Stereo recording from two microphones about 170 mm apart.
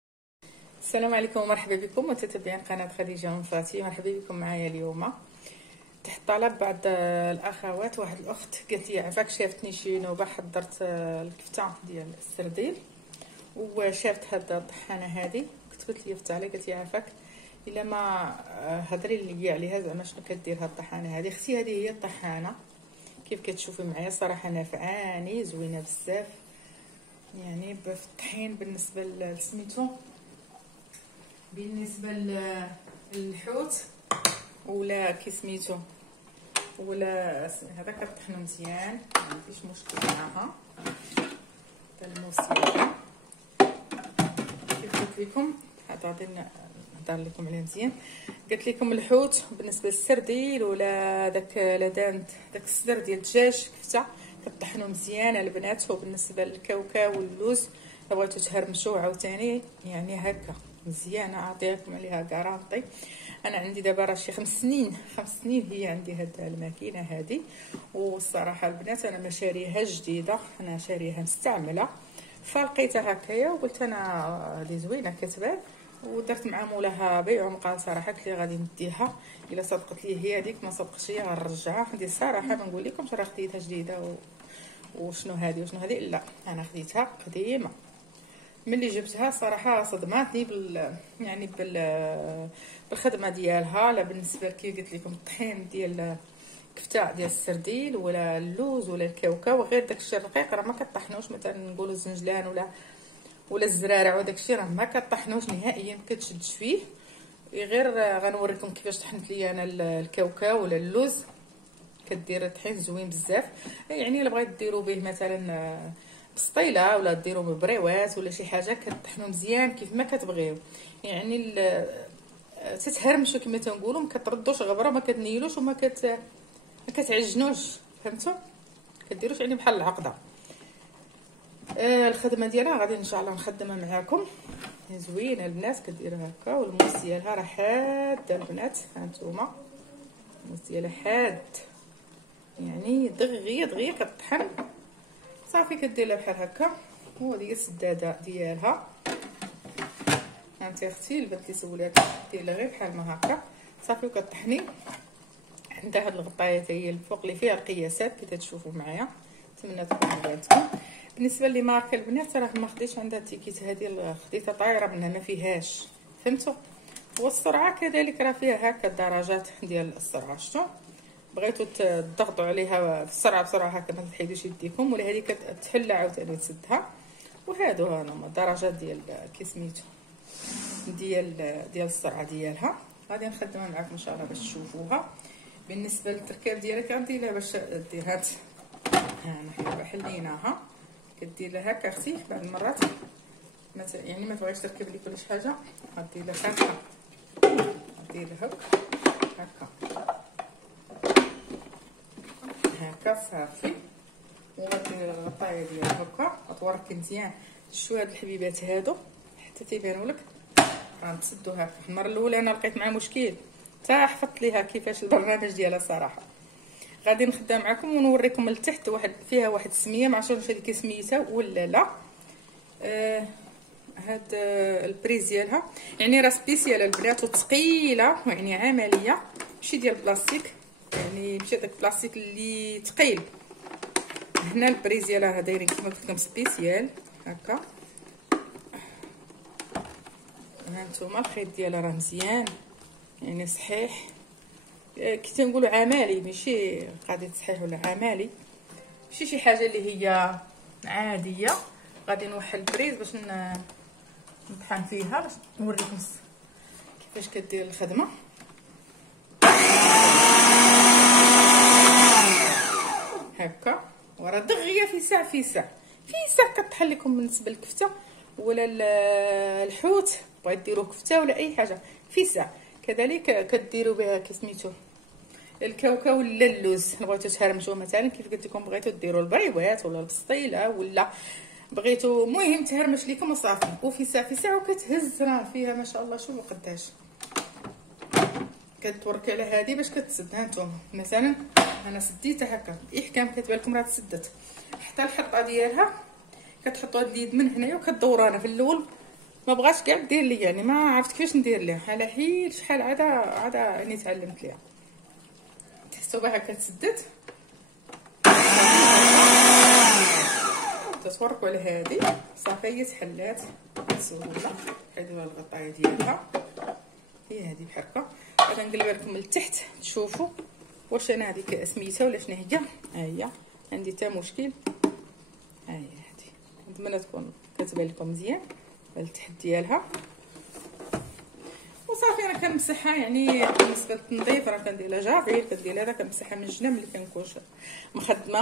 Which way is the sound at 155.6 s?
40° right (ahead or behind).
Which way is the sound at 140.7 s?
35° right (ahead or behind).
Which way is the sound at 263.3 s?
60° right (ahead or behind).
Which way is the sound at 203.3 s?
60° right (ahead or behind).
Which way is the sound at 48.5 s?
50° right (ahead or behind).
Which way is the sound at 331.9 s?
65° right (ahead or behind).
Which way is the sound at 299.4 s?
40° right (ahead or behind).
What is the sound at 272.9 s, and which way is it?
A woman's voice, 35° right (ahead or behind).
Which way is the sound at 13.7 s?
40° right (ahead or behind).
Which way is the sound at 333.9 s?
65° right (ahead or behind).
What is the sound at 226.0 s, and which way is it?
Speech, 65° right (ahead or behind).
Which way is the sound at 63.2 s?
35° right (ahead or behind).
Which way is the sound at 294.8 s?
60° right (ahead or behind).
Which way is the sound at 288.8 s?
65° right (ahead or behind).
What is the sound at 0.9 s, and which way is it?
Speech, 35° right (ahead or behind).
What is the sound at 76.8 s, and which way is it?
A woman's voice, 40° right (ahead or behind).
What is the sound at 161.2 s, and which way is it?
Speech, 55° right (ahead or behind).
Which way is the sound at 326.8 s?
30° right (ahead or behind).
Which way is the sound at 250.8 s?
10° left (ahead or behind).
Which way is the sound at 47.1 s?
30° right (ahead or behind).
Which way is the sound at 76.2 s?
60° right (ahead or behind).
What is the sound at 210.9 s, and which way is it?
A woman's voice, 65° right (ahead or behind).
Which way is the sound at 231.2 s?
55° right (ahead or behind).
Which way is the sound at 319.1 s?
40° right (ahead or behind).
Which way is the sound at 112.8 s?
30° right (ahead or behind).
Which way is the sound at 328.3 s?
50° right (ahead or behind).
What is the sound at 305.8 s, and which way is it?
A woman's voice, 55° right (ahead or behind).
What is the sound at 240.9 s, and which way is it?
A woman's voice, 45° right (ahead or behind).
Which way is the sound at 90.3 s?
65° right (ahead or behind).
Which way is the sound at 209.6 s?
55° right (ahead or behind).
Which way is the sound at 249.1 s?
55° right (ahead or behind).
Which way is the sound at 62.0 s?
50° right (ahead or behind).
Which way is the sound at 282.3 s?
60° right (ahead or behind).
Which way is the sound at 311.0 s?
60° right (ahead or behind).